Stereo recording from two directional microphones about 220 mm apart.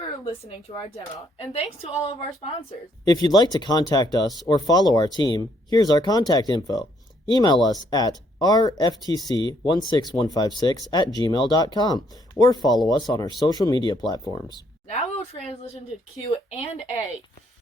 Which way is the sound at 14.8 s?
30° left (ahead or behind).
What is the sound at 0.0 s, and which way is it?
Speech, 20° left (ahead or behind).